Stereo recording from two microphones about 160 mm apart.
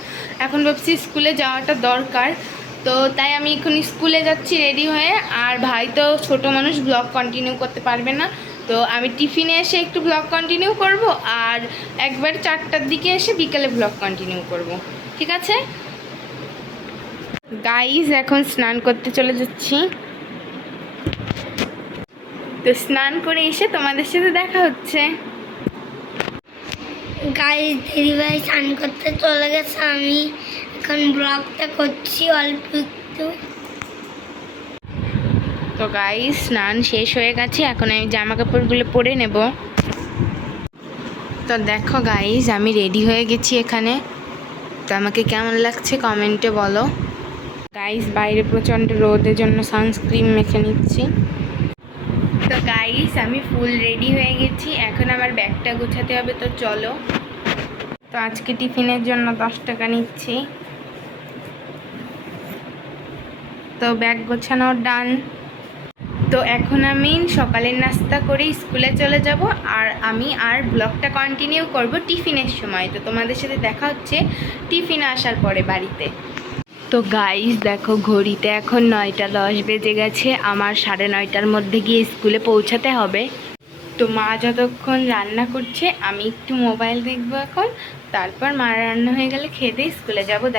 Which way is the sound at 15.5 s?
10° right (ahead or behind).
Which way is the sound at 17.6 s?
25° right (ahead or behind).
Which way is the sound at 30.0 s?
60° right (ahead or behind).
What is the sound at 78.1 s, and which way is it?
Speech, 5° right (ahead or behind).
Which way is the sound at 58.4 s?
20° right (ahead or behind).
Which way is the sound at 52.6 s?
20° right (ahead or behind).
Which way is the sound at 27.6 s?
60° right (ahead or behind).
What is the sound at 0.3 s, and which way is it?
A woman's voice, 10° right (ahead or behind).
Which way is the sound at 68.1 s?
15° right (ahead or behind).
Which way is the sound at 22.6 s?
15° right (ahead or behind).